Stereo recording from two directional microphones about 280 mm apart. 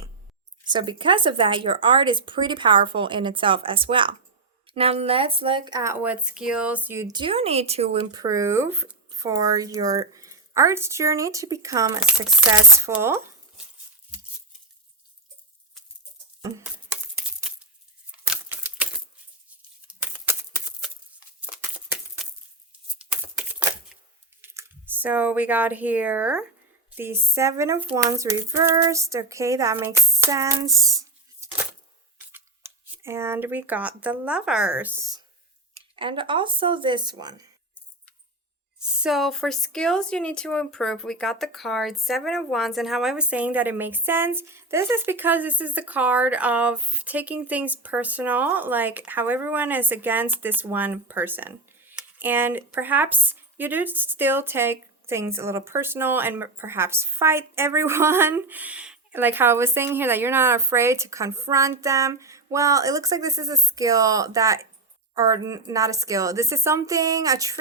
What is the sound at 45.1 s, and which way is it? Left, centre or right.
Speech, centre.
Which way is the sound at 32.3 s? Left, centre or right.
Centre.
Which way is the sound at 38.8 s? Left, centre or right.
Centre.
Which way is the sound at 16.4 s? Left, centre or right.
Centre.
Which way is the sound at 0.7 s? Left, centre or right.
Centre.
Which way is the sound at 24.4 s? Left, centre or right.
Centre.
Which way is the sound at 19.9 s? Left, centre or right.
Centre.